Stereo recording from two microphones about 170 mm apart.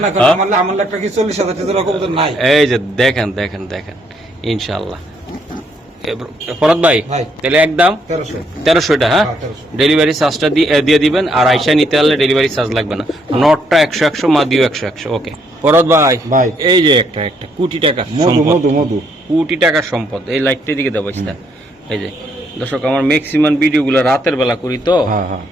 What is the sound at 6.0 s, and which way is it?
A man's voice, centre (ahead or behind).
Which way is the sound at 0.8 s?
40° right (ahead or behind).